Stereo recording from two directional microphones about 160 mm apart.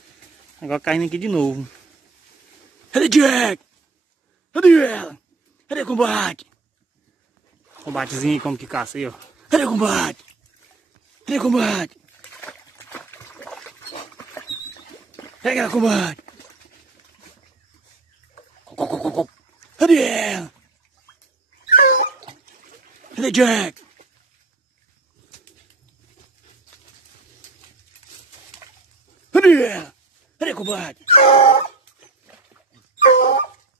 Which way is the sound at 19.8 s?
Centre (ahead or behind).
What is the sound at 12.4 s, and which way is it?
Trickle, 10° left (ahead or behind).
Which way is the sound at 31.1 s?
45° left (ahead or behind).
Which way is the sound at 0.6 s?
5° left (ahead or behind).